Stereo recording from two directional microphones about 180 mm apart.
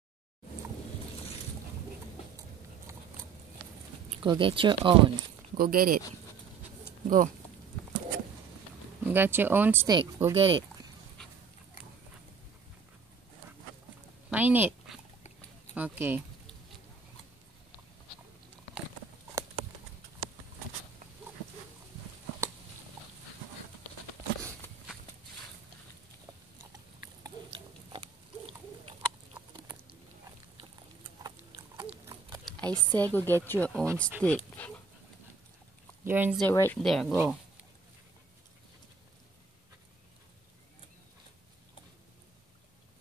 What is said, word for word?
Go get your own. Go get it. Go. You got your own stick. Go get it. Find it. Okay. I said go get your own stick. Yours is right there. Go.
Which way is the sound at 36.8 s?
Centre (ahead or behind).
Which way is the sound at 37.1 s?
10° right (ahead or behind).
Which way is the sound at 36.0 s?
10° right (ahead or behind).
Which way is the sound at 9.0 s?
10° right (ahead or behind).